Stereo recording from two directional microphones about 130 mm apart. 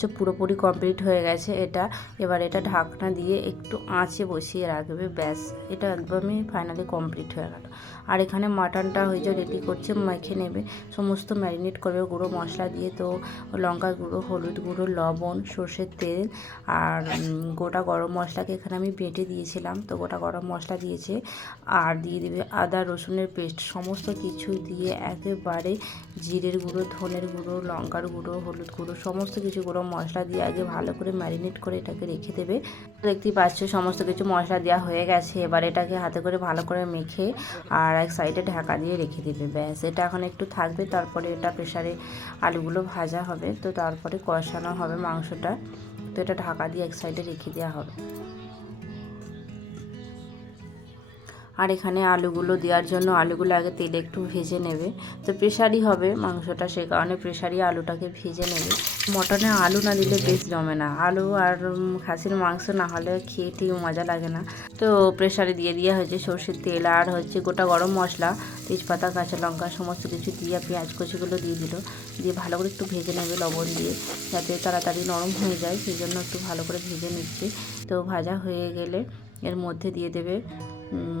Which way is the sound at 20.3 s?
20° left (ahead or behind).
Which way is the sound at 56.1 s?
15° left (ahead or behind).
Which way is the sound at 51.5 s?
25° left (ahead or behind).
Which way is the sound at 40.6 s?
20° left (ahead or behind).